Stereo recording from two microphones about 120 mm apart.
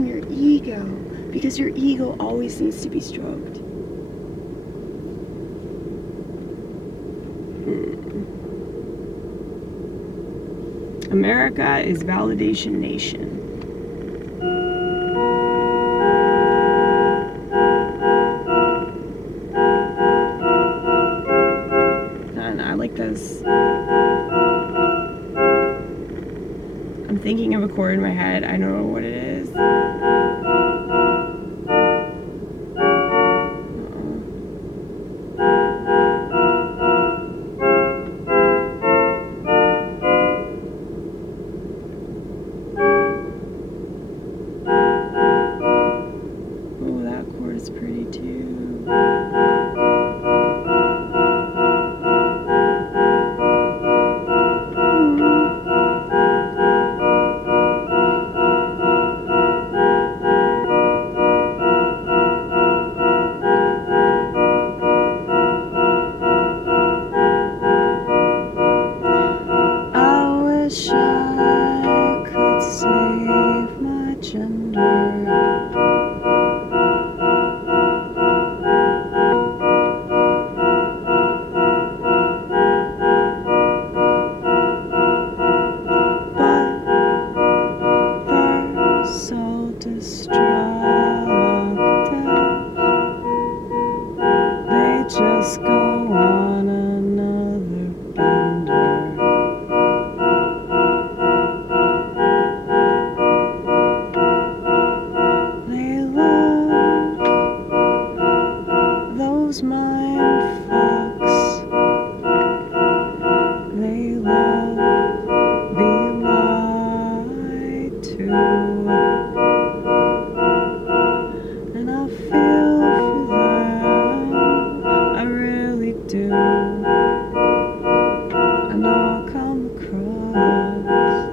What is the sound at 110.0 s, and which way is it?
Music, 40° left (ahead or behind).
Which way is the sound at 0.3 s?
30° left (ahead or behind).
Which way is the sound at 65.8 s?
40° left (ahead or behind).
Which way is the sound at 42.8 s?
35° left (ahead or behind).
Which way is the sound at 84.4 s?
40° left (ahead or behind).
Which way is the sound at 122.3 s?
45° left (ahead or behind).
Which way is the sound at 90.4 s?
35° left (ahead or behind).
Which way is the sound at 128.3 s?
40° left (ahead or behind).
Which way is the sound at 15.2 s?
35° left (ahead or behind).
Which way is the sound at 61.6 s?
40° left (ahead or behind).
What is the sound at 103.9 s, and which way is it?
Music, 40° left (ahead or behind).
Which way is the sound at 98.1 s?
40° left (ahead or behind).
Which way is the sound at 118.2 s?
40° left (ahead or behind).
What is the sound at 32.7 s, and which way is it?
Keyboard, 40° left (ahead or behind).